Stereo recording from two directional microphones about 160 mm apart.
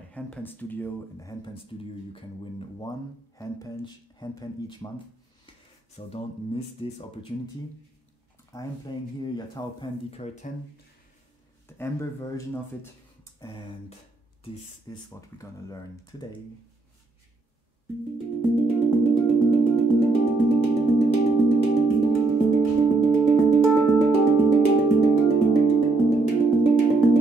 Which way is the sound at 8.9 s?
30° left (ahead or behind).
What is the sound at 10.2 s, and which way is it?
Speech, 50° left (ahead or behind).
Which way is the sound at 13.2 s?
25° left (ahead or behind).